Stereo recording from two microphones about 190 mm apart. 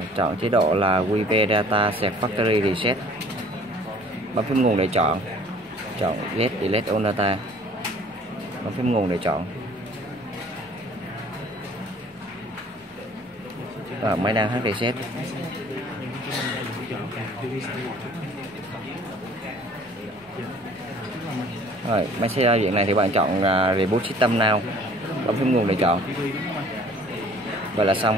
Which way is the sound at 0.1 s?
30° right (ahead or behind).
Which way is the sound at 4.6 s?
35° right (ahead or behind).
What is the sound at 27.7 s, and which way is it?
Speech, 30° right (ahead or behind).